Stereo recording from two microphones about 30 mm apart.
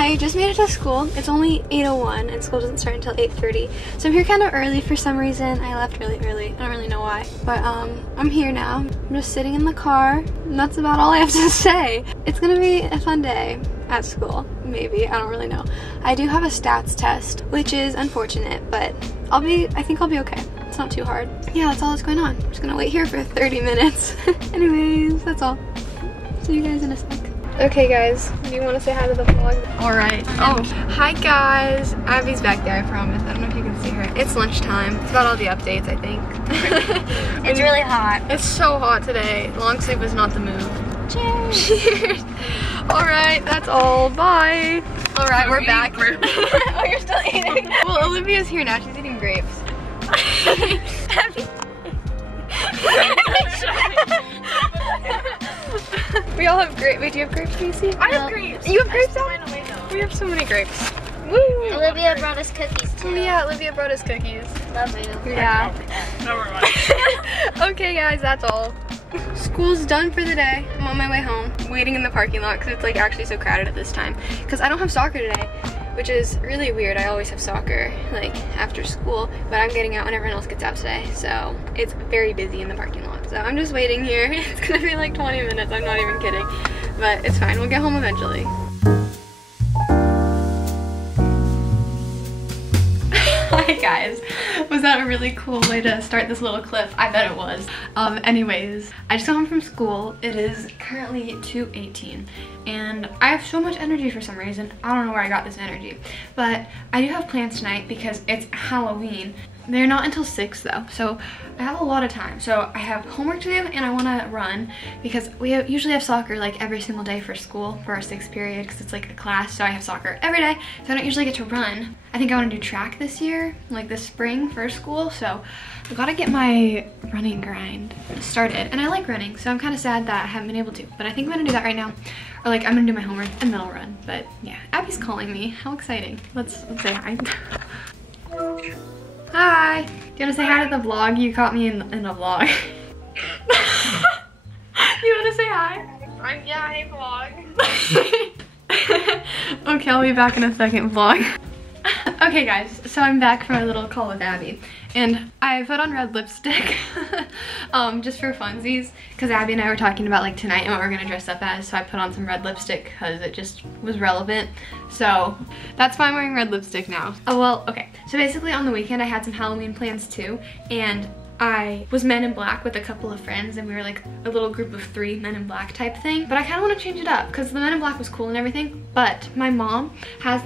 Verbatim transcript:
I just made it to school. It's only eight oh one and school doesn't start until eight thirty. So I'm here kind of early for some reason. I left really early. I don't really know why. But um, I'm here now. I'm just sitting in the car and that's about all I have to say. It's gonna be a fun day at school. Maybe. I don't really know. I do have a stats test, which is unfortunate, but I'll be, I think I'll be okay. It's not too hard. Yeah, that's all that's going on. I'm just gonna wait here for thirty minutes. Anyways, that's all. See you guys in a sec. Okay guys, do you want to say hi to the vlog? Alright. Oh, hi guys. Abby's back there, I promise. I don't know if you can see her. It's lunchtime. It's about all the updates, I think. It's really hot. It's so hot today. Long sleeve is not the move. Cheers. Cheers. Alright, that's all. Bye. Alright, we're back. Oh, you're still eating? Well, Olivia's here now. She's eating grapes. We all have grapes. Wait, do you have grapes, Macy? I have grapes. You have grapes now? We have so many grapes. Woo! Olivia brought us cookies too. Oh yeah, Olivia brought us cookies. Love you. Yeah. Never mind. Okay guys, that's all. School's done for the day. I'm on my way home, waiting in the parking lot because it's like actually so crowded at this time. Because I don't have soccer today, which is really weird. I always have soccer like after school, but I'm getting out when everyone else gets out today. So it's very busy in the parking lot. So I'm just waiting here. It's gonna be like twenty minutes, I'm not even kidding. But it's fine, we'll get home eventually. Hi guys, was that a really cool way to start this little clip? I bet it was. Um, anyways, I just got home from school. It is currently two eighteen and I have so much energy for some reason. I don't know where I got this energy, but I do have plans tonight because it's Halloween. They're not until six though, so I have a lot of time. So I have homework to do and I want to run because we have, usually have soccer like every single day for school for our sixth period because it's like a class, so I have soccer every day, so I don't usually get to run. I think I want to do track this year, like this spring for school, so I've got to get my running grind started. And I like running, so I'm kind of sad that I haven't been able to, but I think I'm going to do that right now. Or like I'm going to do my homework and then I'll run. But yeah, Abby's calling me. How exciting. Let's, let's say hi. Hi! Do you want to say hi to the vlog? You caught me in, in a vlog. You want to say hi? I'm, yeah, hey vlog. Okay, I'll be back in a second vlog. Okay guys, so I'm back from my little call with Abby. And I put on red lipstick um, just for funsies because Abby and I were talking about like tonight and what we're gonna dress up as, so I put on some red lipstick because it just was relevant. So that's why I'm wearing red lipstick now. Oh well, okay. So basically on the weekend I had some Halloween plans too, and I was Men in Black with a couple of friends and we were like a little group of three Men in Black type thing. But I kind of want to change it up because the Men in Black was cool and everything, but my mom has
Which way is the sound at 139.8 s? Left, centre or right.
Centre.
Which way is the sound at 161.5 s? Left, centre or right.
Centre.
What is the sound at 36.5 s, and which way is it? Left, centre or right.
Speech, centre.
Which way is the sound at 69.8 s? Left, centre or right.
Centre.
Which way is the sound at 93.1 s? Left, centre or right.
Left.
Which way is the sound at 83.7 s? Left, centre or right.
Centre.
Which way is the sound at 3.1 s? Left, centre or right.
Centre.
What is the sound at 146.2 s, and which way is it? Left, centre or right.
A woman's voice, centre.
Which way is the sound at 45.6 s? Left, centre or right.
Centre.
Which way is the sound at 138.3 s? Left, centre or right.
Right.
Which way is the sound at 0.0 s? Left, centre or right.
Centre.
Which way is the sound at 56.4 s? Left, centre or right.
Centre.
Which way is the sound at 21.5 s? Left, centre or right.
Centre.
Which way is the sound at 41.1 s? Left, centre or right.
Left.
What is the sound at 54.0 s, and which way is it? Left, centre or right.
Music, centre.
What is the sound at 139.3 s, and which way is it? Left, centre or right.
Speech, centre.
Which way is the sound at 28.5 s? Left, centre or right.
Left.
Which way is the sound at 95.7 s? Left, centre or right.
Centre.